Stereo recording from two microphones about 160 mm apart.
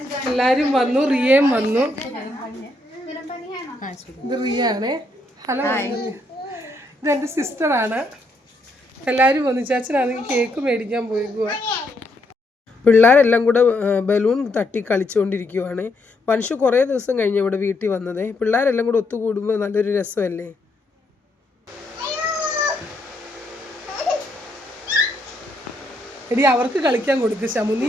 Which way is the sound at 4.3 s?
30° right (ahead or behind).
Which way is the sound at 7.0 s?
15° right (ahead or behind).